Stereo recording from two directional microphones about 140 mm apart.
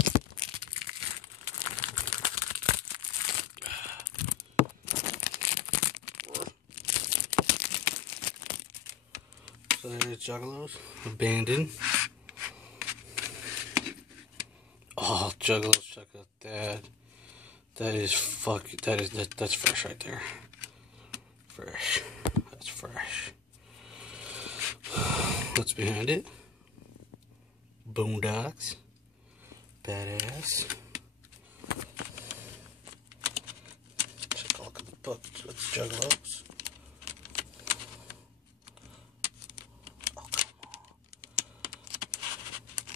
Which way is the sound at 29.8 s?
20° right (ahead or behind).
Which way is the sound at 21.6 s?
5° right (ahead or behind).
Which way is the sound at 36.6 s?
50° right (ahead or behind).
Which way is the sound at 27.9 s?
5° right (ahead or behind).